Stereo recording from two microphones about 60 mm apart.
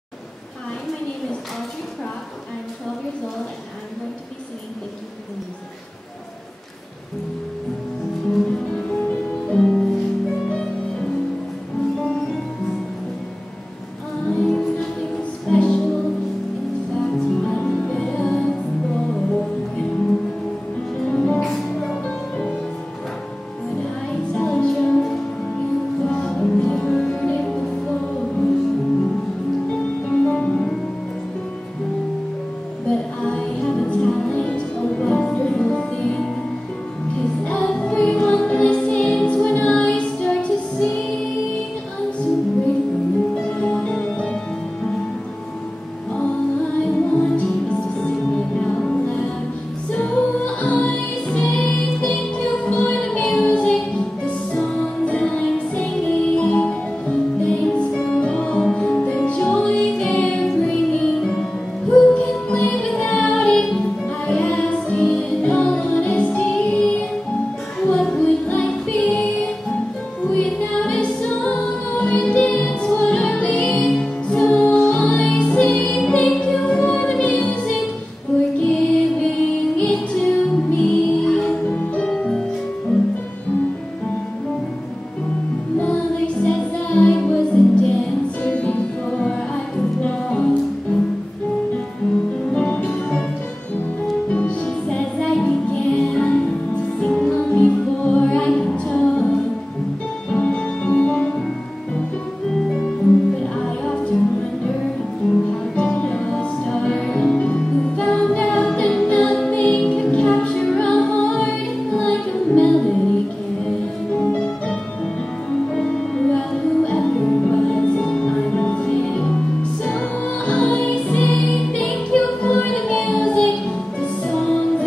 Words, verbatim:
Hi, my name is Audrey Kroc. I'm twelve years old and I'm going to be singing Thank You for the Music. I'm nothing special, in fact I'm a bit of boring. When I tell a joke, you probably heard it before. But I have a talent, a wonderful thing, 'cause everyone listens when I start to sing. I'm so grateful for that. All I want is to sing it out loud. So I say thank you for the music, the songs I'm singing. Thanks for all the joy they're bringing. Who can live without it? I ask in all honesty. What would life be without a song or a dance? What are we? So I say thank you for the music, for giving it to me. Mother says I was a dancer before I could walk. She says I began to sing long before I could talk. But I often wonder, how did it all start? Who found out that nothing could capture a heart like a melody can? Well, whoever it was, I'm a fan. So I say thank you for the music, the songs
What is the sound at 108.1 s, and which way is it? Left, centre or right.
A capella, centre.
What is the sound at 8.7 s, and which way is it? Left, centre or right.
Music, left.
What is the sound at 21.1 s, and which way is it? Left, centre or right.
Music, centre.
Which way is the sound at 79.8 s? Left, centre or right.
Centre.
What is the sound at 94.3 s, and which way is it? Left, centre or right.
Music, left.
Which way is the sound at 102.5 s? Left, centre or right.
Centre.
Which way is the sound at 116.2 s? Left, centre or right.
Centre.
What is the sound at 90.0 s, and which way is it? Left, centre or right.
Music, left.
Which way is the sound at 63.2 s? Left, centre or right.
Centre.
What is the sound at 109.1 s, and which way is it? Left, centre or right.
Music, left.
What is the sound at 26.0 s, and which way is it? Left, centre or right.
Music, centre.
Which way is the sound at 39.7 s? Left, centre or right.
Centre.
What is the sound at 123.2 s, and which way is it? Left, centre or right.
Music, left.